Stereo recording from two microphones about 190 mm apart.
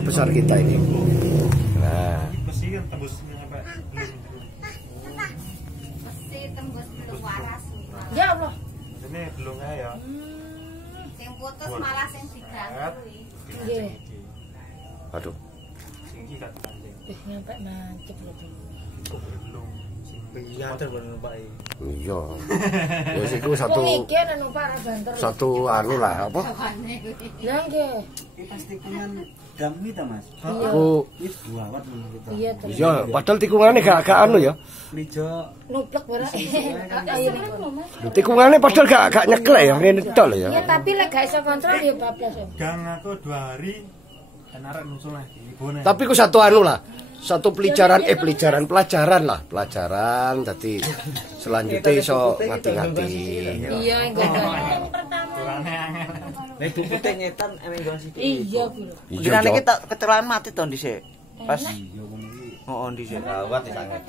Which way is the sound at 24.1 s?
60° right (ahead or behind).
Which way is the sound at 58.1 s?
35° right (ahead or behind).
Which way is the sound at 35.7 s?
40° right (ahead or behind).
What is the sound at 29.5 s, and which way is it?
Speech, 40° right (ahead or behind).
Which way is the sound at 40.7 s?
45° right (ahead or behind).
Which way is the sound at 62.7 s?
15° left (ahead or behind).